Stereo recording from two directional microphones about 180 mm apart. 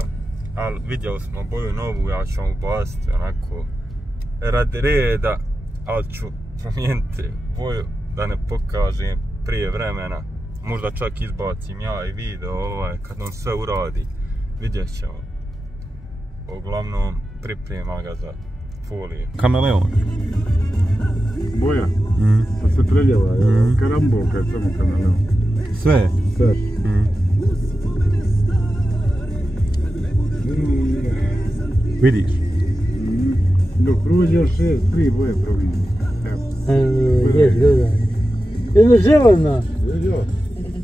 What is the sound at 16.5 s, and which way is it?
Speech, 20° right (ahead or behind).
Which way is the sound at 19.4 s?
5° right (ahead or behind).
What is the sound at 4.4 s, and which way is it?
Speech, 15° right (ahead or behind).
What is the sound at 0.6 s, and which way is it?
Speech, 10° right (ahead or behind).